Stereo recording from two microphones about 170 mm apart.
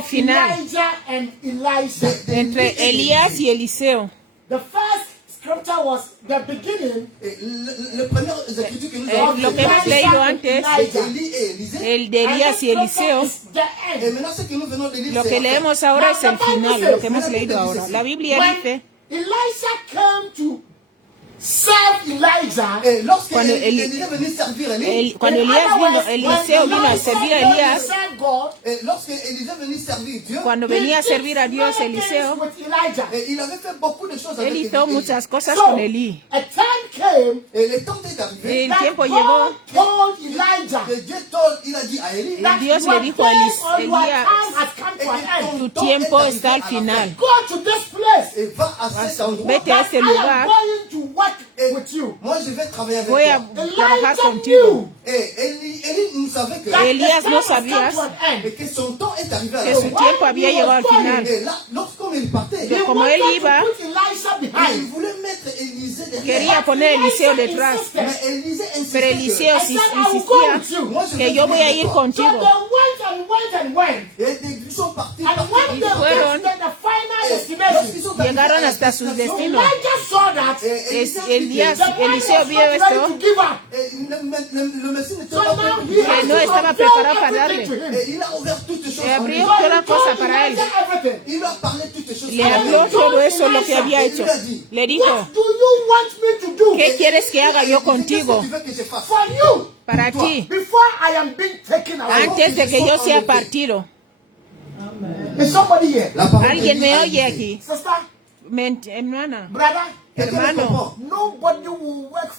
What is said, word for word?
final Elijah and Elisha, entre Elías y Eliseo. The first scripture was the beginning. Le premier écriture que nous avons lo que hemos leído antes, el de Elías y Eliseo. Lo que leemos ahora es el final, lo que hemos leído ahora. La Biblia dice, Elisha came to serve Elijah. Cuando, el, el, cuando Elías vino, Eliseo vino a servir a Elías. Cuando venía a servir a Dios, Eliseo, él hizo muchas cosas con Elí. El tiempo llegó y Dios le dijo a Elías, tu tiempo está al final. Vete a este lugar. Voy a trabajar contigo. Elías no sabía que su tiempo había llegado al final. Pero como él iba, quería poner a Eliseo detrás. Pero Eliseo insistía que yo voy a ir contigo. Y fueron, llegaron hasta sus destinos. Es, Elías, Eliseo vio esto, que no estaba preparado para darle. Le abrió toda la cosa para él. Le habló todo eso, lo que había hecho. Le dijo, ¿qué quieres que haga yo contigo? Para ti, antes de que yo sea partido. ¿Alguien me oye aquí? Hermana, hermano,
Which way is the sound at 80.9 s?
55° right (ahead or behind).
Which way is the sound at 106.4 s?
55° right (ahead or behind).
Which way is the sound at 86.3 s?
55° right (ahead or behind).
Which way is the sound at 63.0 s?
55° right (ahead or behind).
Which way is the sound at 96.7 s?
50° right (ahead or behind).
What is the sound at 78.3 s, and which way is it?
Speech, 55° right (ahead or behind).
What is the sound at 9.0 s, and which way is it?
A woman's voice, 50° right (ahead or behind).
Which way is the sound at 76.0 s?
65° right (ahead or behind).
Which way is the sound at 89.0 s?
60° right (ahead or behind).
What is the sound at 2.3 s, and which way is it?
A woman's voice, 45° right (ahead or behind).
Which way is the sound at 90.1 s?
65° right (ahead or behind).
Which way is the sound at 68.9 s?
55° right (ahead or behind).